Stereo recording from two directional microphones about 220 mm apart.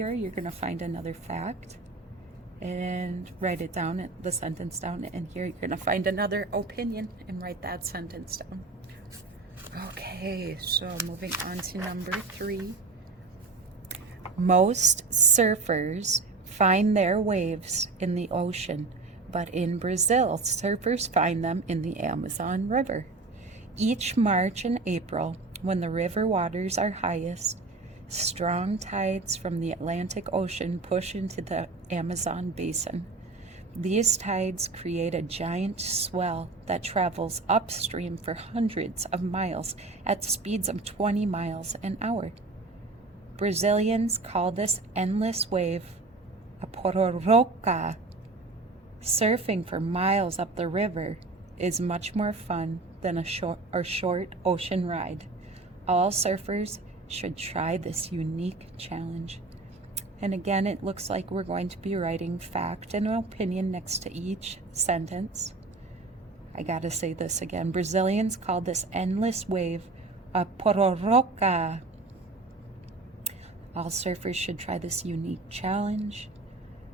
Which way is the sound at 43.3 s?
30° right (ahead or behind).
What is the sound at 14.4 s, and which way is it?
A woman's voice, 30° right (ahead or behind).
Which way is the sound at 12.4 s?
40° right (ahead or behind).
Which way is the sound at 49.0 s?
25° right (ahead or behind).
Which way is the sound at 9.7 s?
45° right (ahead or behind).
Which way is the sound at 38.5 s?
25° right (ahead or behind).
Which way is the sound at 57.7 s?
30° right (ahead or behind).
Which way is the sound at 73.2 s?
30° right (ahead or behind).